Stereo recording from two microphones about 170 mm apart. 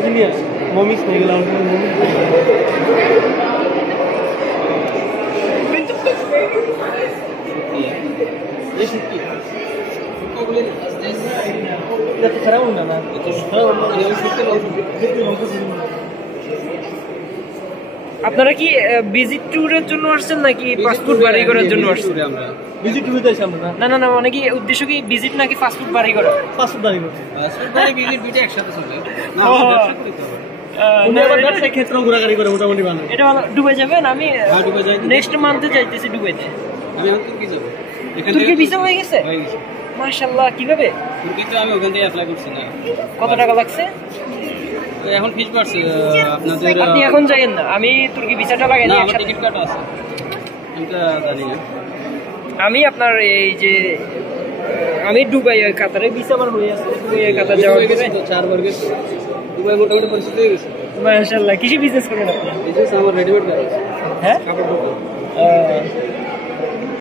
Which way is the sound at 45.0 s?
35° right (ahead or behind).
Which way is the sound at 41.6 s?
40° right (ahead or behind).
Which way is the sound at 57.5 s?
5° right (ahead or behind).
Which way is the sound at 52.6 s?
10° left (ahead or behind).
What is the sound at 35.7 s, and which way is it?
Speech, centre (ahead or behind).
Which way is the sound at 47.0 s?
5° left (ahead or behind).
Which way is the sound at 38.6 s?
Centre (ahead or behind).